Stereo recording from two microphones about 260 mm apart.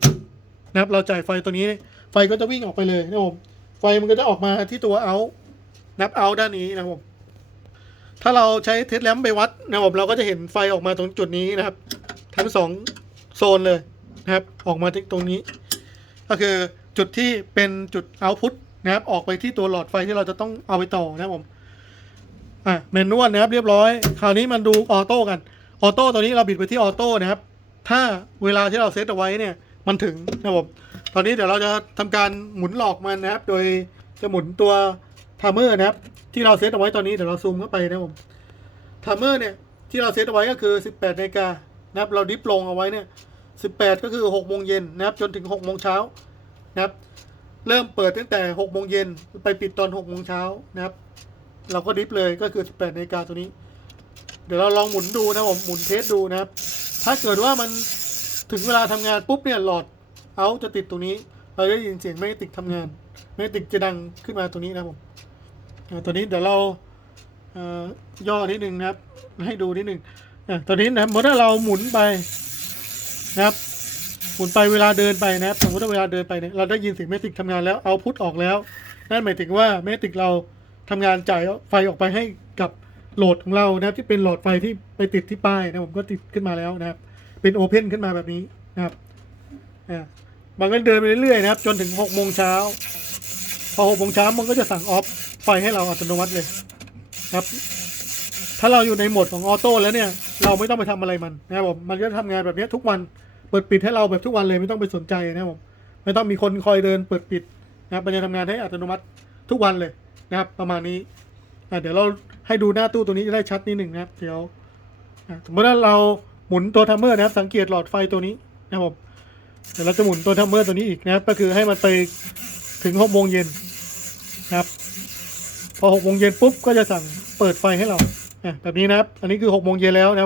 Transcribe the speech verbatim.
นะครับเราจ่ายไฟตัวนี้ไฟก็จะวิ่งออกไปเลยนะครับผมไฟมันก็จะออกมาที่ตัวเอานับเอาด้านนี้นะครับผมถ้าเราใช้เทสแลมป์ไปวัดนะครับผมเราก็จะเห็นไฟออกมาตรงจุดนี้นะครับทั้งสองโซนเลยนะครับออกมาที่ตรงนี้ก็คือจุดที่เป็นจุดเอาพุตนะครับออกไปที่ตัวหลอดไฟที่เราจะต้องเอาไปต่อนะครับผมอ่ะแมนนวลนะครับเรียบร้อยคราวนี้มันดูออโต้กันออโต้ตัวนี้เราบิดไปที่ออโต้นะครับถ้าเวลาที่เราเซตเอาไว้เนี่ยมันถึงนะครับผมตอนนี้เดี๋ยวเราจะทำการหมุนหลอกมันนะครับโดยจะหมุนตัวไทม์เมอร์นะครับที่เราเซตเอาไว้ตอนนี้เดี๋ยวเราซูมเข้าไปนะครับผมไทม์เมอร์เนี่ยที่เราเซตเอาไว้ก็คือสิบแปดนาฬิกานะครับเราดิฟลงเอาไว้เนี่ยสิบแปดก็คือหกโมงเย็นนะครับจนถึงหกโมงเช้านะครับเริ่มเปิดตั้งแต่หกโมงเย็นไปปิดตอนหกโมงเช้านะครับเราก็ดิฟเลยก็คือสิบแปดนาฬิกาตัวนี้เดี๋ยวเราลองหมุนดูนะผมหมุนเทสดูนะครับถ้าเกิดว่ามันถึงเวลาทำงานปุ๊บเนี่ยหลอดเอาจะติดตรงนี้เราได้ยินเสียงไม่ติดทำงานไม่ติดจะดังขึ้นมาตรงนี้นะผมตัวนี้เดี๋ยวเราย่อนิดนึงนะครับให้ดูนิดนึงตัวนี้นะเมื่อเราหมุนไปนะครับหมุนไปเวลาเดินไปนะครับสมมติว่าเวลาเดินไปเนี่ยเราได้ยินเสียงเมติกทำงานแล้วเอาพุทออกแล้วนั่นหมายถึงว่าเมติกเราทำงานจ่ายไฟออกไปให้กับโหลดของเรานะครับที่เป็นหลอดไฟที่ไปติดที่ป้ายนะผมก็ติดขึ้นมาแล้วนะครับเป็นโอเพนขึ้นมาแบบนี้นะครับอ่ามันก็เดินไปเรื่อยๆนะครับจนถึงหกโมงเช้าพอหกโมงเช้ามันก็จะสั่งออฟไฟให้เราอัตโนมัติเลยครับถ้าเราอยู่ในโหมดของออโต้แล้วเนี่ยเราไม่ต้องไปทำอะไรมันนะครับผมมันก็ทำงานแบบนี้ทุกวันเปิดปิดให้เราแบบทุกวันเลยไม่ต้องไปสนใจนะครับผมไม่ต้องมีคนคอยเดินเปิดปิดนะครับมันจะทำงานให้อัตโนมัติทุกวันเลยนะครับประมาณนี้เดี๋ยวเราให้ดูหน้าตู้ตัวนี้จะได้ชัดนิดหนึ่งนะครับเดี๋ยวสมมติว่าเราหมุนตัวทัมเมอร์นะครับสังเกตหลอดไฟตัวนี้นะครับผมเดี๋ยวเราจะหมุนตัวทัมเมอร์ตัวนี้อีกนะครับก็คือให้มันไปถึงหกโมงเย็นนะครับพอหกโมงเย็นปุ๊บก็จะสั่งเปิดไฟให้เราแบบนี้นะครับอันนี้คือหกโมงเย็นแล้วนะ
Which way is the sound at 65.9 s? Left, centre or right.
Centre.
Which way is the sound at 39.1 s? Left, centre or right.
Centre.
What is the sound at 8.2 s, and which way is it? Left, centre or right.
A man's voice, centre.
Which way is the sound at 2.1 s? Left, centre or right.
Centre.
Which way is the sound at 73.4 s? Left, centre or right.
Centre.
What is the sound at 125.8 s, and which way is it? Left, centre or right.
Speech, centre.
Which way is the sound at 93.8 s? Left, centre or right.
Centre.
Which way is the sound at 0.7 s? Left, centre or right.
Centre.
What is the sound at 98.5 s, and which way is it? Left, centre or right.
A man's voice, centre.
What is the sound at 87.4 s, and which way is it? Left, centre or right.
A man's voice, centre.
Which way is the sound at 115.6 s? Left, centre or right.
Centre.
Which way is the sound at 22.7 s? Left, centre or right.
Centre.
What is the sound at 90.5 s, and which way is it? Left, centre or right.
A man's voice, centre.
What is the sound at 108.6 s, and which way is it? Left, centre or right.
Speech, centre.